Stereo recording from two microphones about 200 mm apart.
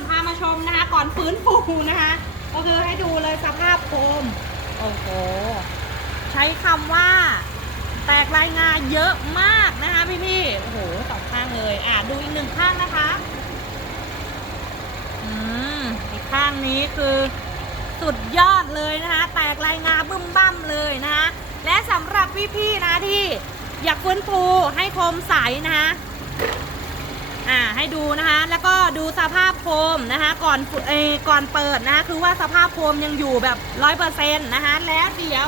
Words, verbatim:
พามาชมนะคะก่อนฟื้นฟูนะคะก็คือให้ดูเลยสภาพโคมโอ้โหใช้คำว่าแตกลายงาเยอะมากนะคะพี่ๆโอ้โหสองข้างเลยอ่ะดูอีกหนึ่งข้างนะคะอืมอีกข้างนี้คือสุดยอดเลยนะคะแตกลายงาบึ้มบั้มเลยนะคะและสำหรับพี่ๆนะที่อยากฟื้นฟูให้โคมใสนะคะอ่าให้ดูนะคะแล้วก็ดูสภาพโคมนะคะก่อนเอก่อนเปิดนะคะคือว่าสภาพโคมยังอยู่แบบร้อยเปอร์เซ็นต์นะคะแล้วเดี๋ยว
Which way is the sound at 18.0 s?
Centre (ahead or behind).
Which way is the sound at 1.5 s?
45° left (ahead or behind).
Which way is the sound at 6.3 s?
15° left (ahead or behind).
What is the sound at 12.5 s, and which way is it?
Speech, 20° left (ahead or behind).